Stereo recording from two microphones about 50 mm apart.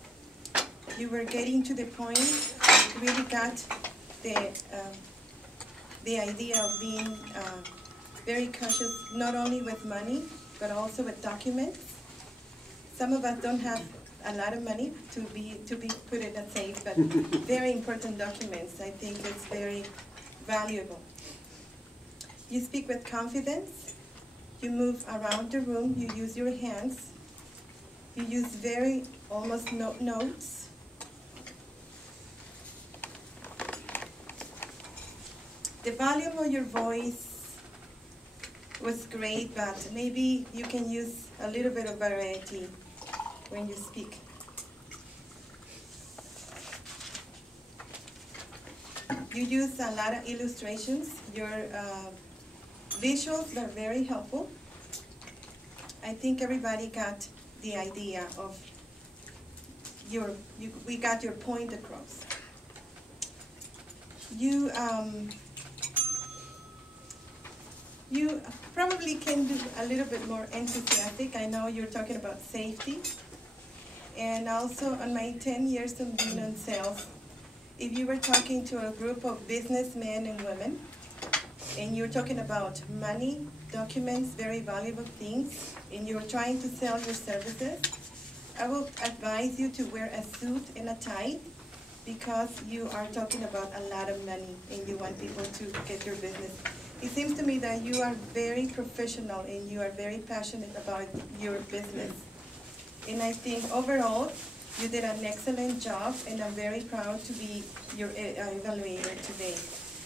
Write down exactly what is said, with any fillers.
you were getting to the point, you really got the, uh, the idea of being uh, very cautious, not only with money, but also with documents. Some of us don't have a lot of money to be to be put in a safe, but very important documents. I think it's very valuable. You speak with confidence. You move around the room. You use your hands. You use very almost no notes. The volume of your voice was great, but maybe you can use a little bit of variety when you speak. You use a lot of illustrations. Your uh, visuals are very helpful. I think everybody got the idea of your, you, we got your point across. You, um, you probably can do a little bit more enthusiastic. I know you're talking about safety. And also on my ten years of being on sales, if you were talking to a group of businessmen and women, and you're talking about money, documents, very valuable things, and you're trying to sell your services, I will advise you to wear a suit and a tie, because you are talking about a lot of money and you want people to get your business. It seems to me that you are very professional and you are very passionate about your business. And I think overall, you did an excellent job, and I'm very proud to be your uh, evaluator today.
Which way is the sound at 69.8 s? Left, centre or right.
Centre.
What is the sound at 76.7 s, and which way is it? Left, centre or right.
Speech, centre.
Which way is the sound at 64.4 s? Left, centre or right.
Centre.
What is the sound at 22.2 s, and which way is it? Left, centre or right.
Speech, centre.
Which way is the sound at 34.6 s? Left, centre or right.
Left.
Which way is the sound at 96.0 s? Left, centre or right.
Centre.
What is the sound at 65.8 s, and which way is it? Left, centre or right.
Clink, centre.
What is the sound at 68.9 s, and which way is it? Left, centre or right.
A woman's voice, centre.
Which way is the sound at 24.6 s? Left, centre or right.
Centre.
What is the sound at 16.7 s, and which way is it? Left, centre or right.
A woman's voice, centre.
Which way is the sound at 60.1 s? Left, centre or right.
Centre.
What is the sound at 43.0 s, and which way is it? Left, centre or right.
Mechanisms, left.